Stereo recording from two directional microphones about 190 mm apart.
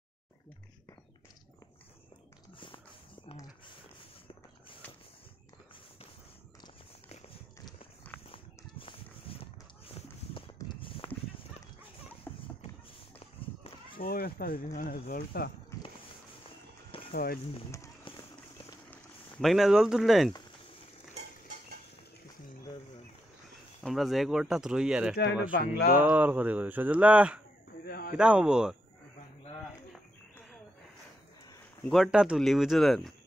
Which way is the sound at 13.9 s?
50° left (ahead or behind).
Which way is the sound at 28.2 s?
5° right (ahead or behind).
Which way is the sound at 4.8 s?
10° left (ahead or behind).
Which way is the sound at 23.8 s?
Centre (ahead or behind).